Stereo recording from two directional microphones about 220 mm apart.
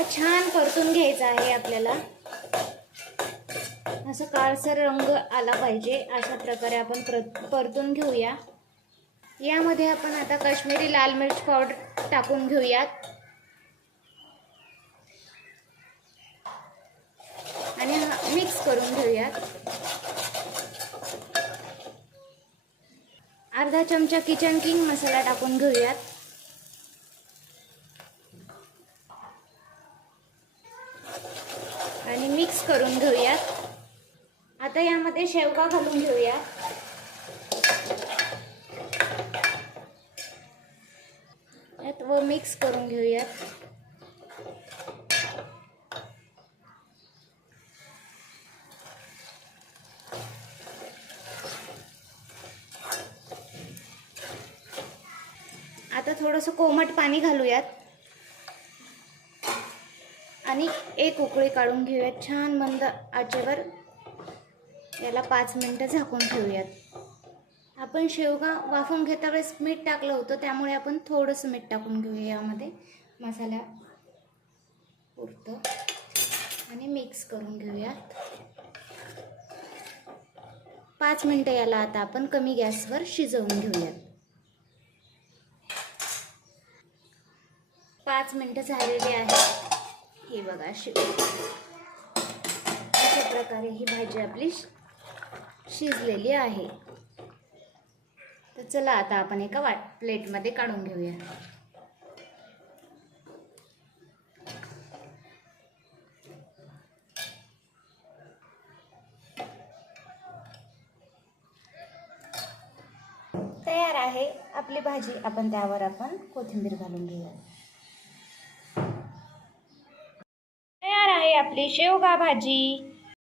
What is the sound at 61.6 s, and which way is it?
A woman's voice, 40° right (ahead or behind).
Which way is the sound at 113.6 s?
10° left (ahead or behind).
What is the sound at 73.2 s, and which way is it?
A woman's voice, 35° right (ahead or behind).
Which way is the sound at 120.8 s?
Centre (ahead or behind).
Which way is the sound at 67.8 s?
30° right (ahead or behind).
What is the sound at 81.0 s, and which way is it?
A woman's voice, 40° right (ahead or behind).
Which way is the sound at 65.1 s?
40° right (ahead or behind).